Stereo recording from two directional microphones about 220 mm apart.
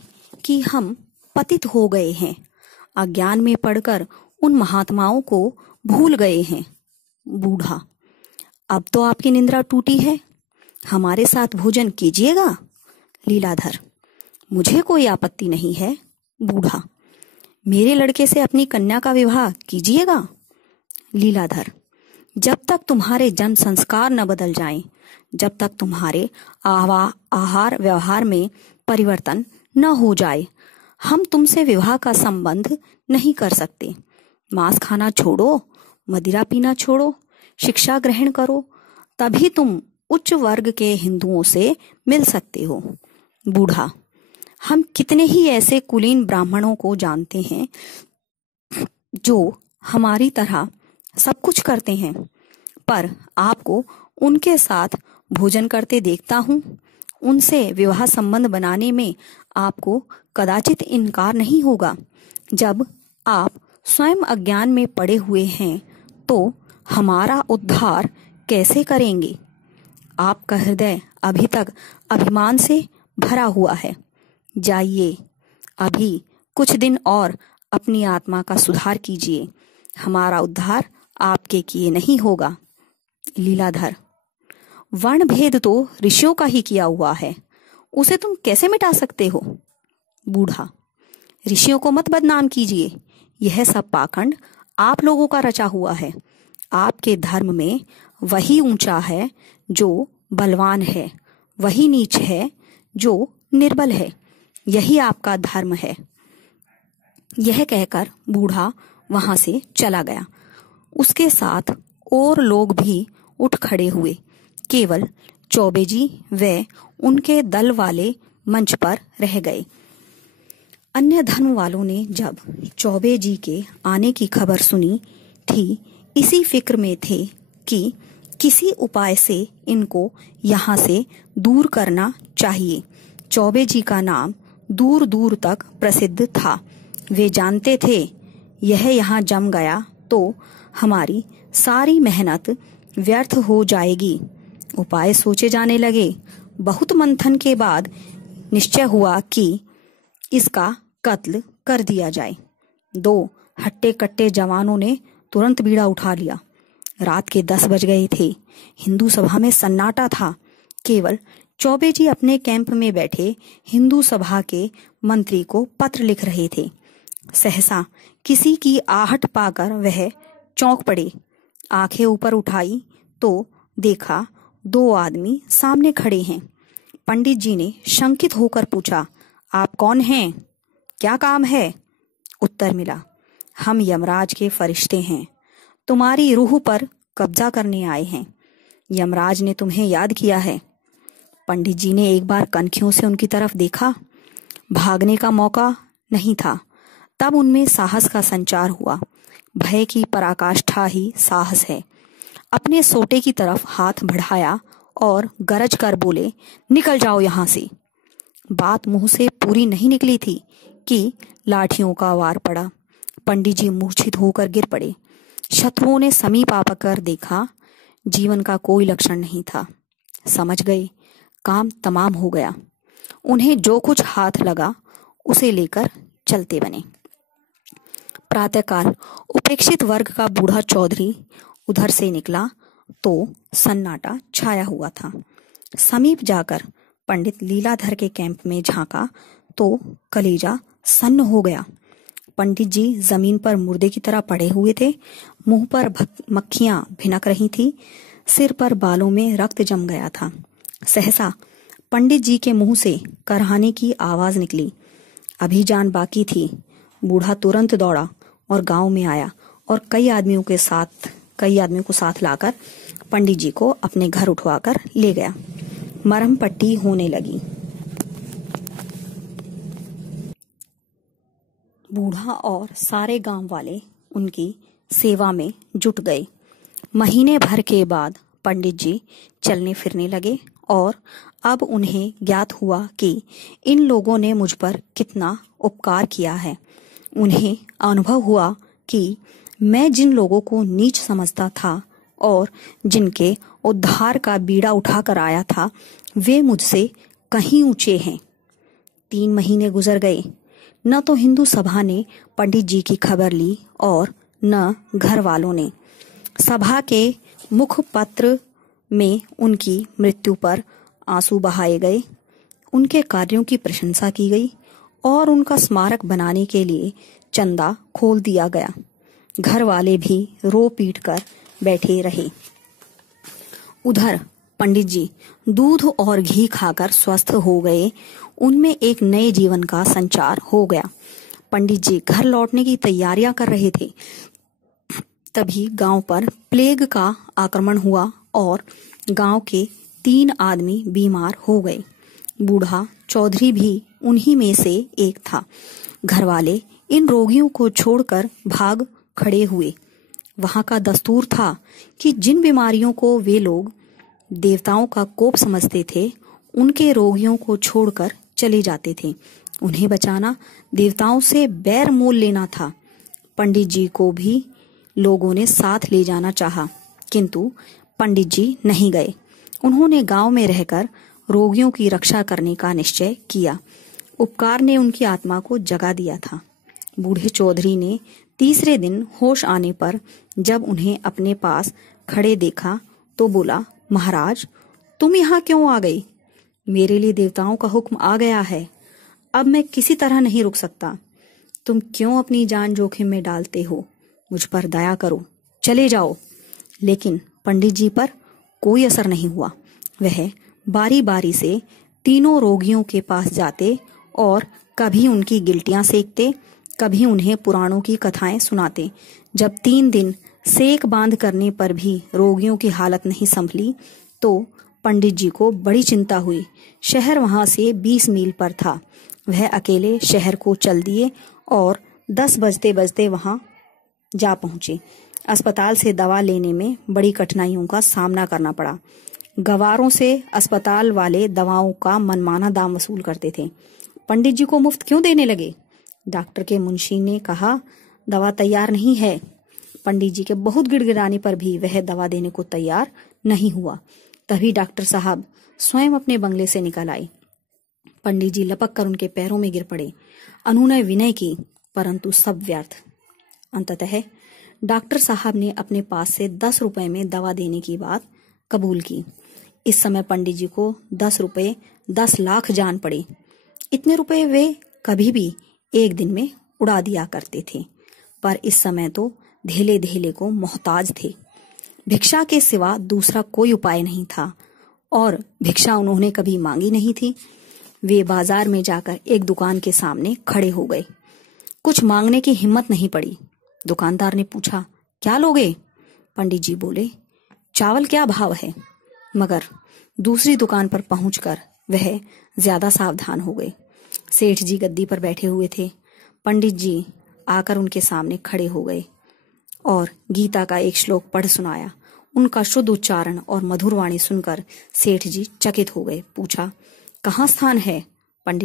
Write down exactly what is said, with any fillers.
कि हम पतित हो गए हैं, अज्ञान में पड़कर उन महात्माओं को भूल गए हैं। बूढ़ा, अब तो आपकी निंद्रा टूटी है, हमारे साथ भोजन कीजिएगा। लीलाधर, मुझे कोई आपत्ति नहीं है। बूढ़ा, मेरे लड़के से अपनी कन्या का विवाह कीजिएगा। लीलाधर, जब तक तुम्हारे जन्म संस्कार न बदल जाएं, जब तक तुम्हारे आहार व्यवहार में परिवर्तन न हो जाए, हम तुमसे विवाह का संबंध नहीं कर सकते। मांस खाना छोड़ो, मदिरा पीना छोड़ो, शिक्षा ग्रहण करो, तभी तुम उच्च वर्ग के हिंदुओं से मिल सकते हो। बूढ़ा, हम कितने ही ऐसे कुलीन ब्राह्मणों को जानते हैं जो हमारी तरह सब कुछ करते हैं, पर आपको उनके साथ भोजन करते देखता हूँ। उनसे विवाह संबंध बनाने में आपको कदाचित इनकार नहीं होगा। जब आप स्वयं अज्ञान में पड़े हुए हैं तो हमारा उद्धार कैसे करेंगे? आपका हृदय अभी तक अभिमान से भरा हुआ है। जाइए, अभी कुछ दिन और अपनी आत्मा का सुधार कीजिए, हमारा उद्धार आपके किए नहीं होगा। लीलाधर, वर्ण भेद तो ऋषियों का ही किया हुआ है, उसे तुम कैसे मिटा सकते हो? बूढ़ा, ऋषियों को मत बदनाम कीजिए, यह सब पाखंड आप लोगों का रचा हुआ है। आपके धर्म में वही ऊंचा है जो बलवान है, वही नीच है जो निर्बल है, यही आपका धर्म है। यह कहकर बूढ़ा वहां से चला गया। उसके साथ और लोग भी उठ खड़े हुए। केवल चौबे जी व उनके दल वाले मंच पर रह गए। अन्य धर्म वालों ने जब चौबे जी के आने की खबर सुनी थी, इसी फिक्र में थे कि किसी उपाय से इनको यहाँ से दूर करना चाहिए। चौबे जी का नाम दूर दूर तक प्रसिद्ध था। वे जानते थे यह यहाँ जम गया तो हमारी सारी मेहनत व्यर्थ हो जाएगी। उपाय सोचे जाने लगे। बहुत मंथन के बाद निश्चय हुआ कि इसका कत्ल कर दिया जाए। दो हट्टे कट्टे जवानों ने तुरंत बीड़ा उठा लिया। रात के दस बज गए थे। हिंदू सभा में सन्नाटा था। केवल चौबे जी अपने कैंप में बैठे हिंदू सभा के मंत्री को पत्र लिख रहे थे। सहसा किसी की आहट पाकर वह चौंक पड़े। आंखें ऊपर उठाई तो देखा दो आदमी सामने खड़े हैं। पंडित जी ने शंकित होकर पूछा, आप कौन हैं? क्या काम है? उत्तर मिला, हम यमराज के फरिश्ते हैं, तुम्हारी रूह पर कब्जा करने आए हैं। यमराज ने तुम्हें याद किया है। पंडित जी ने एक बार कनखियों से उनकी तरफ देखा। भागने का मौका नहीं था। तब उनमें साहस का संचार हुआ। भय की पराकाष्ठा ही साहस है। अपने सोटे की तरफ हाथ बढ़ाया और गरज कर बोले, निकल जाओ यहां से। बात मुंह से पूरी नहीं निकली थी कि लाठियों का वार पड़ा। पंडित जी मूर्छित होकर गिर पड़े। शत्रुओं ने समीप आकर देखा। जीवन का कोई लक्षण नहीं था। समझ गए काम तमाम हो गया। उन्हें जो कुछ हाथ लगा उसे लेकर चलते बने। प्रातःकाल उपेक्षित वर्ग का बूढ़ा चौधरी उधर से निकला तो सन्नाटा छाया हुआ था। समीप जाकर पंडित लीलाधर के कैंप में झांका तो कलेजा सन्न हो गया। पंडित जी जमीन पर मुर्दे की तरह पड़े हुए थे। मुंह पर मक्खियां भिनक रही थी। सिर पर बालों में रक्त जम गया था। सहसा पंडित जी के मुंह से करहाने की आवाज निकली। अभी जान बाकी थी। बूढ़ा तुरंत दौड़ा और गांव में आया और कई आदमियों के साथ कई आदमियों को साथ लाकर पंडित जी को अपने घर उठवाकर ले गया। मरहम पट्टी होने लगी। बूढ़ा और सारे गांव वाले उनकी सेवा में जुट गए। महीने भर के बाद पंडित जी चलने फिरने लगे और अब उन्हें ज्ञात हुआ कि इन लोगों ने मुझ पर कितना उपकार किया है। उन्हें अनुभव हुआ कि मैं जिन लोगों को नीच समझता था और जिनके उद्धार का बीड़ा उठाकर आया था, वे मुझसे कहीं ऊंचे हैं। तीन महीने गुजर गए। न तो हिंदू सभा ने पंडित जी की खबर ली और न घर वालों ने। सभा के मुखपत्र में उनकी मृत्यु पर आंसू बहाए गए, उनके कार्यों की प्रशंसा की गई और उनका स्मारक बनाने के लिए चंदा खोल दिया गया। घर वाले भी रो पीट कर बैठे रहे। उधर पंडित जी दूध और घी खाकर स्वस्थ हो गए। उनमें एक नए जीवन का संचार हो गया। पंडित जी घर लौटने की तैयारियां कर रहे थे, तभी गांव पर प्लेग का आक्रमण हुआ और गांव के तीन आदमी बीमार हो गए। बूढ़ा चौधरी भी उन्हीं में से एक था। घरवाले इन रोगियों को छोड़कर भाग खड़े हुए। वहां का दस्तूर था कि जिन बीमारियों को वे लोग देवताओं का कोप समझते थे, उनके रोगियों को छोड़कर चले जाते थे। उन्हें बचाना देवताओं से बैर मोल लेना था। पंडित जी को भी लोगों ने साथ ले जाना चाहा, किंतु पंडित जी नहीं गए। उन्होंने गांव में रहकर रोगियों की रक्षा करने का निश्चय किया। उपकार ने उनकी आत्मा को जगा दिया था। बूढ़े चौधरी ने तीसरे दिन होश आने पर जब उन्हें अपने पास खड़े देखा तो बोला, महाराज, तुम यहाँ क्यों आ गई? मेरे लिए देवताओं का हुक्म आ गया है। अब मैं किसी तरह नहीं रुक सकता। तुम क्यों अपनी जान जोखिम में डालते हो? मुझ पर दया करो, चले जाओ। लेकिन पंडित जी पर कोई असर नहीं हुआ। वह बारी बारी से तीनों रोगियों के पास जाते और कभी उनकी गिल्टियां सेकते, कभी उन्हें पुराणों की कथाएं सुनाते। जब तीन दिन सेक बांध करने पर भी रोगियों की हालत नहीं संभली तो पंडित जी को बड़ी चिंता हुई। शहर वहां से बीस मील पर था। वह अकेले शहर को चल दिए और दस बजते बजते वहां जा पहुंचे। अस्पताल से दवा लेने में बड़ी कठिनाइयों का सामना करना पड़ा। गवारों से अस्पताल वाले दवाओं का मनमाना दाम वसूल करते थे। पंडित जी को मुफ्त क्यों देने लगे? डॉक्टर के मुंशी ने कहा, दवा तैयार नहीं है। पंडित जी के बहुत गिड़गिड़ाने पर भी वह दवा देने को तैयार नहीं हुआ। तभी डॉक्टर साहब स्वयं अपने बंगले से निकल आए। पंडित जी लपक कर उनके पैरों में गिर पड़े। अनुनय विनय की, परंतु सब व्यर्थ। अंततः डॉक्टर साहब ने अपने पास से दस रुपए में दवा देने की बात कबूल की। इस समय पंडित जी को दस रुपए दस लाख जान पड़े। इतने रुपए वे कभी भी एक दिन में उड़ा दिया करते थे, पर इस समय तो धेले धेले को मोहताज थे। भिक्षा के सिवा दूसरा कोई उपाय नहीं था और भिक्षा उन्होंने कभी मांगी नहीं थी। वे बाजार में जाकर एक दुकान के सामने खड़े हो गए। कुछ मांगने की हिम्मत नहीं पड़ी। दुकानदार ने पूछा, क्या लोगे? पंडित जी बोले, चावल क्या भाव है? मगर दूसरी दुकान पर पहुंचकर वह ज्यादा सावधान हो गए। सेठ जी गद्दी पर बैठे हुए थे। पंडित जी आकर उनके सामने खड़े हो गए और गीता का एक श्लोक पढ़ सुनाया। उनका शुद्ध उच्चारण और मधुर वाणी सुनकर सेठ जी चकित हो गए। पूछा, कहाँ स्थान है? पंडित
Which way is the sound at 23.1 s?
45° left (ahead or behind).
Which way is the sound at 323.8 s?
40° left (ahead or behind).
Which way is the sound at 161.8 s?
45° left (ahead or behind).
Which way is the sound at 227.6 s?
45° left (ahead or behind).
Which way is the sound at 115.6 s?
45° left (ahead or behind).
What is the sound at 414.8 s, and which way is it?
A woman's voice, 40° left (ahead or behind).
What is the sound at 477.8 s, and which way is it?
A woman's voice, 40° left (ahead or behind).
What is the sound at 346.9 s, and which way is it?
A woman's voice, 40° left (ahead or behind).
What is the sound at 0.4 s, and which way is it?
A woman's voice, 45° left (ahead or behind).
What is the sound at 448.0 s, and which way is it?
A woman's voice, 40° left (ahead or behind).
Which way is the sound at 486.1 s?
40° left (ahead or behind).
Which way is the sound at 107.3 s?
45° left (ahead or behind).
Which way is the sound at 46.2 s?
45° left (ahead or behind).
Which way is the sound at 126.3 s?
45° left (ahead or behind).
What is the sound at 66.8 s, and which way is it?
A woman's voice, 45° left (ahead or behind).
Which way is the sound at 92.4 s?
45° left (ahead or behind).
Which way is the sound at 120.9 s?
40° left (ahead or behind).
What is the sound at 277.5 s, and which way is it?
A woman's voice, 45° left (ahead or behind).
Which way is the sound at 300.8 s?
35° left (ahead or behind).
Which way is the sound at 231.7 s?
40° left (ahead or behind).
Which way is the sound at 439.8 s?
35° left (ahead or behind).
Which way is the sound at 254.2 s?
40° left (ahead or behind).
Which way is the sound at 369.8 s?
40° left (ahead or behind).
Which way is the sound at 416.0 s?
40° left (ahead or behind).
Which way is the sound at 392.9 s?
40° left (ahead or behind).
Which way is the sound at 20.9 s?
45° left (ahead or behind).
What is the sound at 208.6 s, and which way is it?
A woman's voice, 45° left (ahead or behind).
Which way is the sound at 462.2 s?
35° left (ahead or behind).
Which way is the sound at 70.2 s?
45° left (ahead or behind).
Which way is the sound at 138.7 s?
45° left (ahead or behind).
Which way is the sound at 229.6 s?
45° left (ahead or behind).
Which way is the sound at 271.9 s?
30° left (ahead or behind).